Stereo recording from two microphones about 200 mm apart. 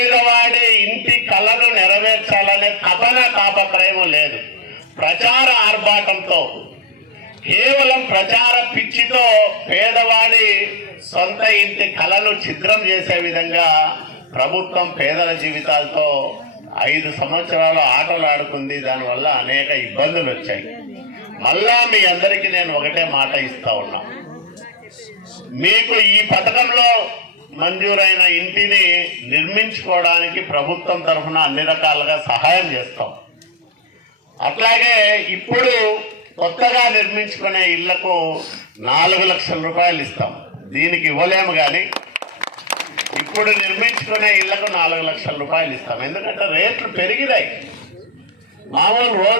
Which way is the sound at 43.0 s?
50° right (ahead or behind).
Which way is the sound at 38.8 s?
55° right (ahead or behind).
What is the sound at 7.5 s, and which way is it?
A man's voice, 55° right (ahead or behind).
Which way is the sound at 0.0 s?
55° right (ahead or behind).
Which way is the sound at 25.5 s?
55° right (ahead or behind).